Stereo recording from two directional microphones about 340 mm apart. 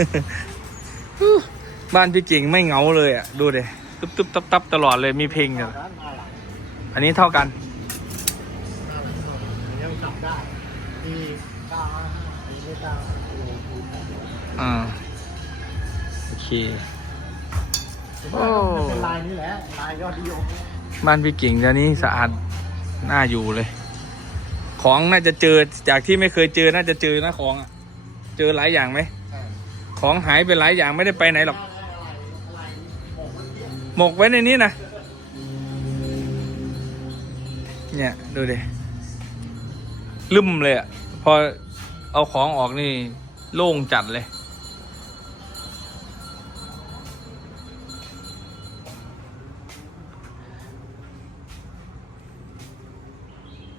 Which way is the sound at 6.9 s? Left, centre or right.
Centre.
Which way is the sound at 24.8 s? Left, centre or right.
Centre.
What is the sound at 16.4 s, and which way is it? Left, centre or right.
Speech, centre.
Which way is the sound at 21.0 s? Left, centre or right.
Centre.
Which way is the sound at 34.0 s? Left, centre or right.
Centre.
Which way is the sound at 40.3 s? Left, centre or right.
Centre.